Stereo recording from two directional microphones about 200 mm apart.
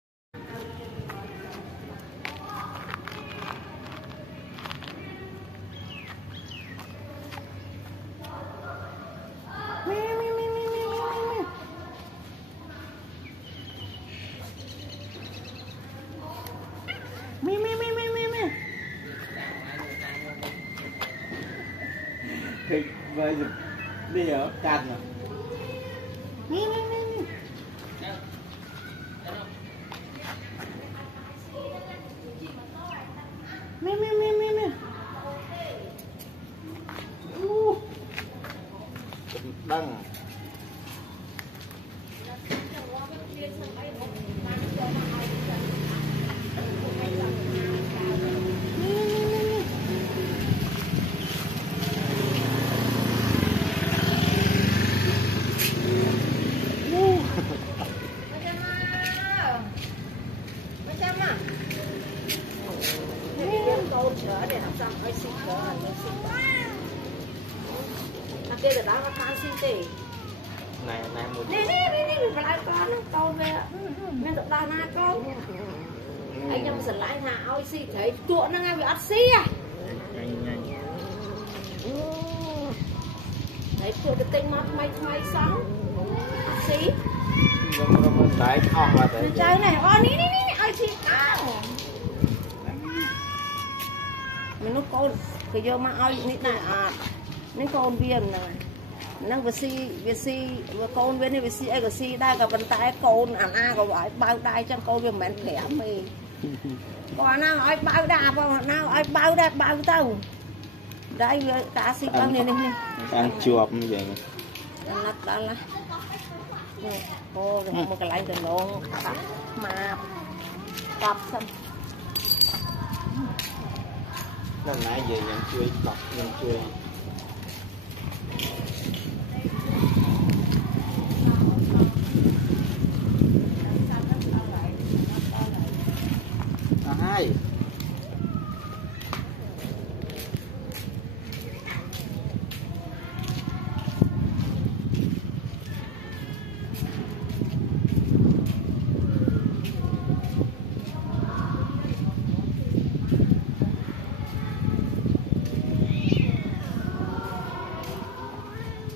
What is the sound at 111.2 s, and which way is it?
A woman's voice, 45° right (ahead or behind).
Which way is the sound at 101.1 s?
40° right (ahead or behind).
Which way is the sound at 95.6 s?
40° right (ahead or behind).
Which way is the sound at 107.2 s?
50° right (ahead or behind).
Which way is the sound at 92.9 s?
10° left (ahead or behind).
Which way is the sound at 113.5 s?
40° left (ahead or behind).